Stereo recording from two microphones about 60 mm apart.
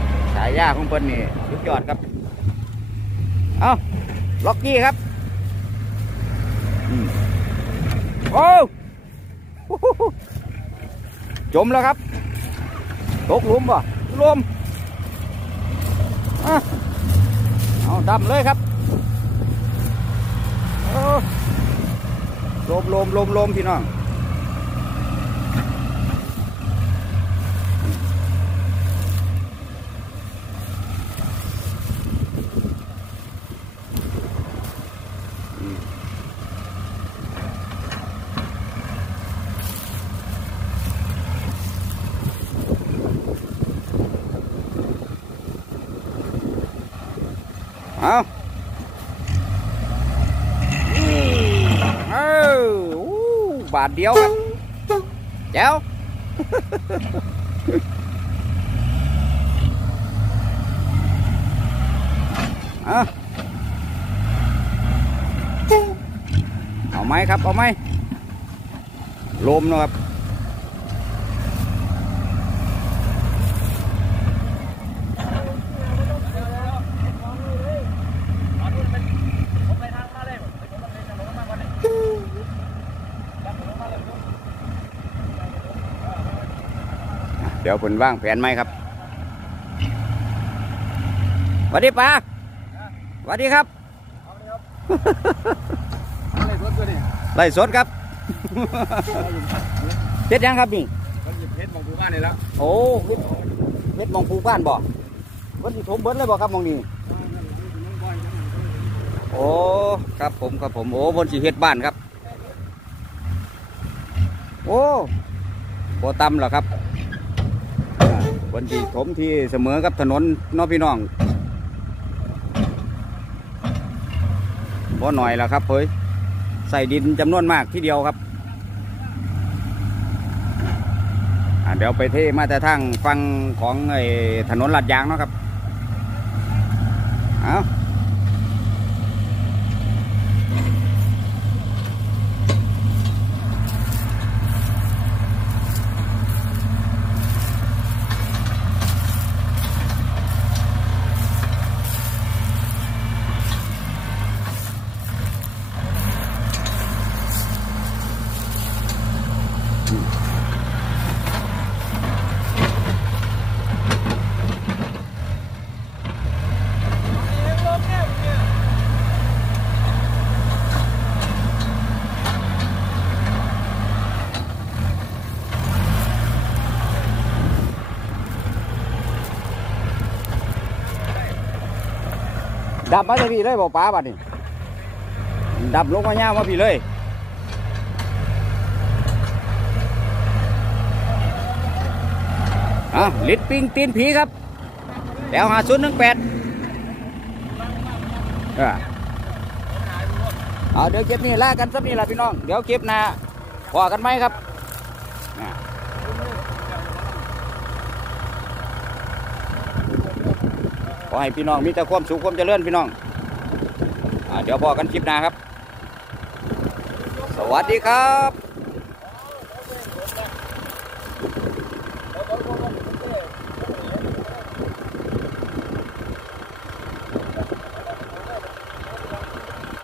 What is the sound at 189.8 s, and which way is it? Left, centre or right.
Vehicle, left.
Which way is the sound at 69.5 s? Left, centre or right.
Centre.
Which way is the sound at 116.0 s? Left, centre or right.
Left.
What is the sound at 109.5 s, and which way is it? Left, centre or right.
Speech, centre.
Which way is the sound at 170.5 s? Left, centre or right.
Left.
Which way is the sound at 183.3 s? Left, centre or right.
Left.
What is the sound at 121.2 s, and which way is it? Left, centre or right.
Vehicle, centre.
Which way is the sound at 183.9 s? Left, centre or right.
Left.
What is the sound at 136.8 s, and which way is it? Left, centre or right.
Vehicle, left.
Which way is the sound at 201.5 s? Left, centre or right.
Left.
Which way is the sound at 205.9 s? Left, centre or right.
Left.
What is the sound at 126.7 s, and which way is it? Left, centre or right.
Speech, centre.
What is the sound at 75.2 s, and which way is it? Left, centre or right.
Vehicle, right.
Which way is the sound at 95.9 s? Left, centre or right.
Right.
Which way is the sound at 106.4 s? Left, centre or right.
Left.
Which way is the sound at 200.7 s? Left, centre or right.
Left.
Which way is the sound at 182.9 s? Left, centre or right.
Left.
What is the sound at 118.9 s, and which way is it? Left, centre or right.
Speech, left.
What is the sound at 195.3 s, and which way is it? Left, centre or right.
Speech, centre.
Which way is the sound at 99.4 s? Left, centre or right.
Right.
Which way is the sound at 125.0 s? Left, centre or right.
Right.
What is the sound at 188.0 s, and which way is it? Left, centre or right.
Vehicle, centre.